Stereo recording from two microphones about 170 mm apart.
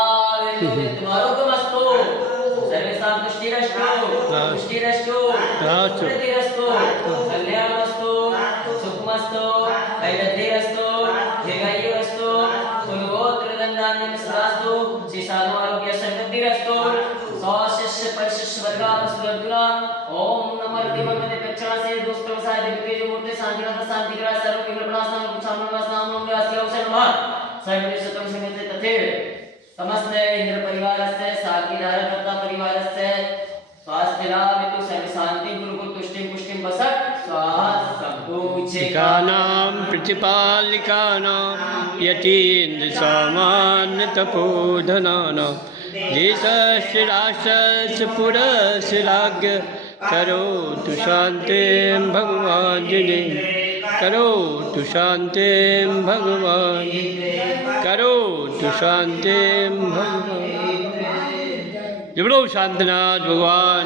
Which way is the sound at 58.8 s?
20° right (ahead or behind).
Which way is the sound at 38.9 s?
20° right (ahead or behind).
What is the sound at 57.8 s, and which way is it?
A man's voice, 20° right (ahead or behind).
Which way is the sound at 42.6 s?
25° right (ahead or behind).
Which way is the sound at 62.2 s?
15° right (ahead or behind).